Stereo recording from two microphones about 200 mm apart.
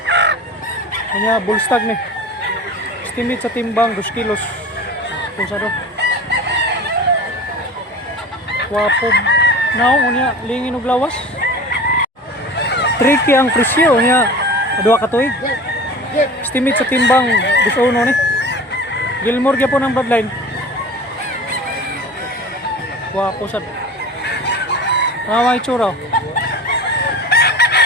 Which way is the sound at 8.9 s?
60° left (ahead or behind).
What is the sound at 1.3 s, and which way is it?
Speech, 10° left (ahead or behind).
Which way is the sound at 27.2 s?
55° left (ahead or behind).